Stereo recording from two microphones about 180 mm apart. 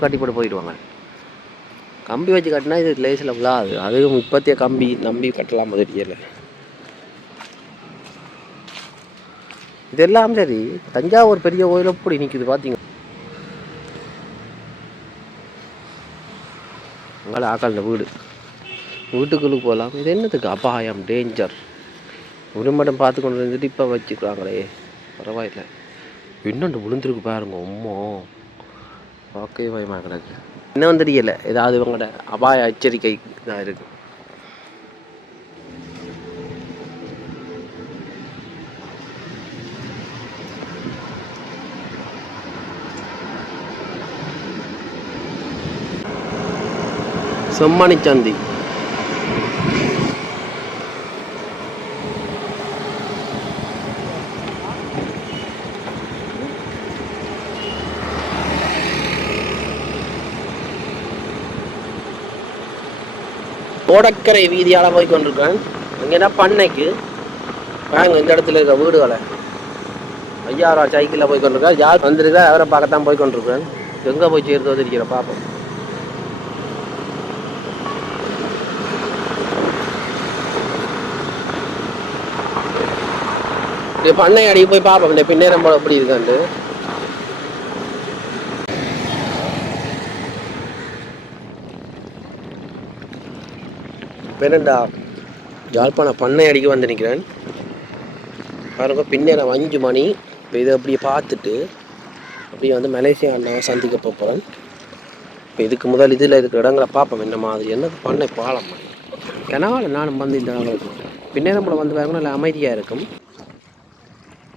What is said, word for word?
கட்டி போட்டு போயிடுவாங்க. கம்பி வச்சு கட்டினா இது லேசில் விழாது. அதுவும் இப்போத்தைய கம்பி நம்பி கட்டலாம் தெரியலை. இதெல்லாம் சரி, தஞ்சாவூர் பெரிய கோயில் எப்படி நிற்குது பார்த்தீங்க. அங்கே ஆக்கால வீடு, வீட்டுக்குள்ளே போகலாம். இது என்னத்துக்கு அபாயம், டேஞ்சர். ஒரு மட்டும் பார்த்து கொண்டு வந்துட்டு இப்போ வச்சுக்கிறாங்களே, பரவாயில்லை. இன்னொன்று விழுந்துருக்கு பாருங்க, உம்மோ ஓகே பயமாக கிடக்கு. இன்னும் தெரியலை, ஏதாவது இவங்களோட அபாய எச்சரிக்கை தான் இருக்குது. செம்மணி சந்தி கோடக்கரை வீதியால் போய் கொண்டிருக்கேன். அங்கேனா பண்ணைக்கு வாங்க, இந்த இடத்துல இருக்க வீடுகளை ஐயாயிரம் ரூபா சைக்கிளில் போய் கொண்டிருக்கேன். யார் வந்திருக்கா அவரை பார்க்கத்தான் போய் கொண்டிருக்கேன். எங்கே போய் சேர்த்து வந்திருக்கிற பார்ப்போம். பண்ணை அடி போய் பார்ப்போம் இந்த பின்னேரம் போல எப்படி இருக்காண்டு. பெருண்டா யாழ்ப்பாணம் பண்ணை அடிக்க வந்து நிற்கிறேன் பாருங்க. பின்னேரம் அஞ்சு மணி. இப்போ இதை அப்படியே பார்த்துட்டு அப்படியே வந்து மலேசியா அண்ணாவை சந்திக்க போகிறேன். இப்போ இதுக்கு முதல் இதில் இருக்கிற இடங்களை பார்ப்போம் என்ன மாதிரி. என்ன பண்ணை பாலம் கனவால் நானும் வந்து இந்த இடங்களுக்கு பின்னேரம் போல வந்து பாருங்கன்னா இல்லை அமைதியாக இருக்கும்.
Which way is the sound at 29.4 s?
25° left (ahead or behind).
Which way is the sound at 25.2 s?
5° right (ahead or behind).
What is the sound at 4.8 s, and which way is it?
Speech, 40° left (ahead or behind).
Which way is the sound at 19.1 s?
15° right (ahead or behind).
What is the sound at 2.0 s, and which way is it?
A man's voice, 5° left (ahead or behind).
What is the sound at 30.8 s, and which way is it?
Speech, 10° left (ahead or behind).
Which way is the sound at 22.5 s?
10° left (ahead or behind).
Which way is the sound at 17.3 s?
Centre (ahead or behind).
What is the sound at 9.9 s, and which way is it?
A man's voice, 15° left (ahead or behind).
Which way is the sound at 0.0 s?
15° left (ahead or behind).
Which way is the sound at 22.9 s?
5° left (ahead or behind).